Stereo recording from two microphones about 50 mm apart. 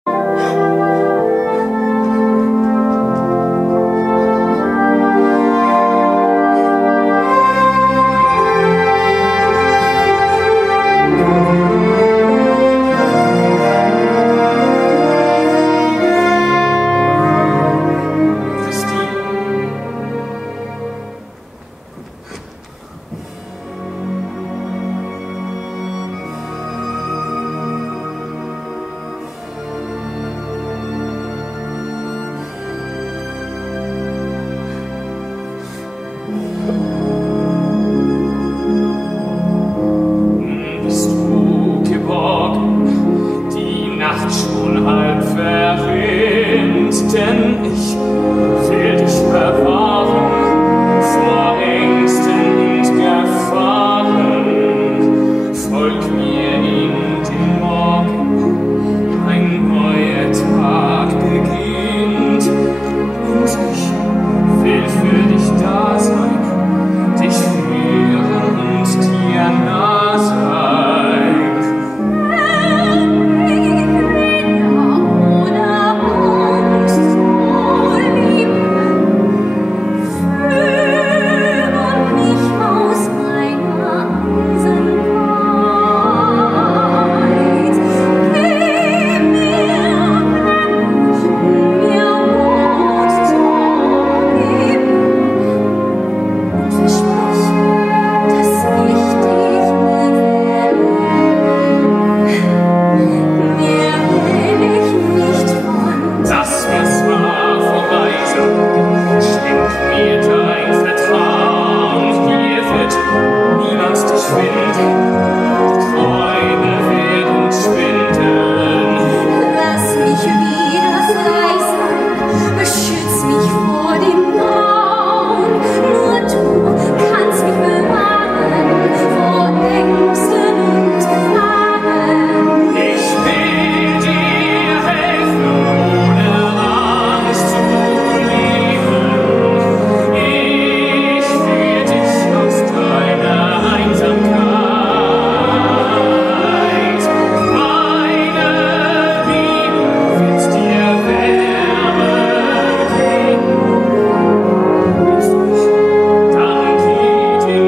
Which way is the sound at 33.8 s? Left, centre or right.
Centre.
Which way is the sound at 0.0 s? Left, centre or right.
Centre.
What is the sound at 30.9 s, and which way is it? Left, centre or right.
Music, centre.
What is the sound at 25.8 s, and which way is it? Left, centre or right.
Music, centre.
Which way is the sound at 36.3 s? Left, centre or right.
Centre.